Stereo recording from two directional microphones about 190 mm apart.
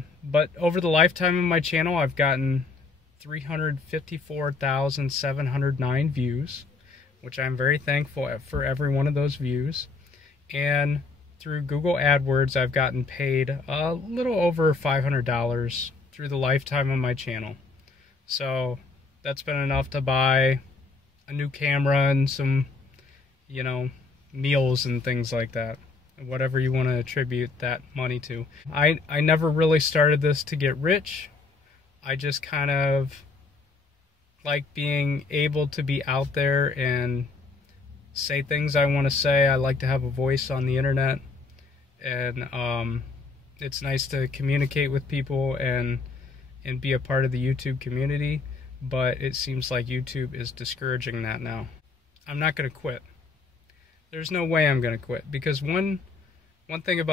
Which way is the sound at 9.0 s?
40° left (ahead or behind).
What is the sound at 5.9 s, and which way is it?
Speech, 5° right (ahead or behind).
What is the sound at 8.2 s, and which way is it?
Speech, 10° right (ahead or behind).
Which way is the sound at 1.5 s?
Centre (ahead or behind).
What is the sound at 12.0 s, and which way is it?
Speech, centre (ahead or behind).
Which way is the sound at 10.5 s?
Centre (ahead or behind).